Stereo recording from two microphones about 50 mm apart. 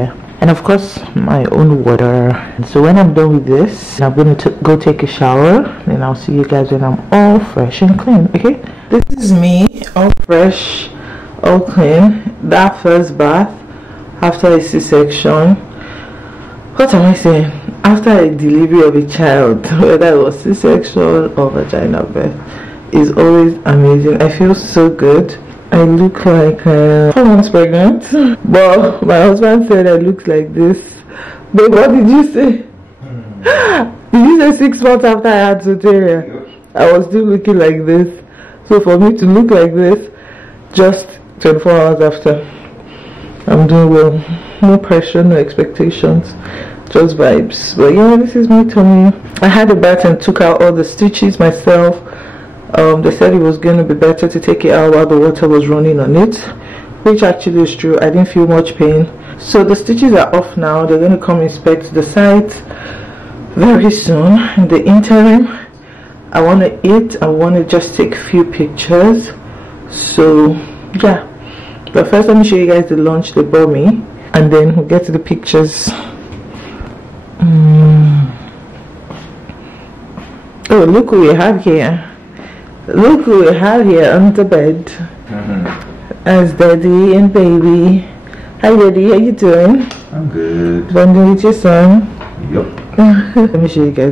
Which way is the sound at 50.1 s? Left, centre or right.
Right.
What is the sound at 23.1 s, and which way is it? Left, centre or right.
Speech, centre.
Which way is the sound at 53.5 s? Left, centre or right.
Right.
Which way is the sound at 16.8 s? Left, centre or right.
Right.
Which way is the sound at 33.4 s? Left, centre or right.
Right.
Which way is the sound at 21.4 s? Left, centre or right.
Right.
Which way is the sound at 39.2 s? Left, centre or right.
Right.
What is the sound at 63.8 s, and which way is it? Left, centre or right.
Speech, right.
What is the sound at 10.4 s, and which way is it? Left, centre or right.
Speech, right.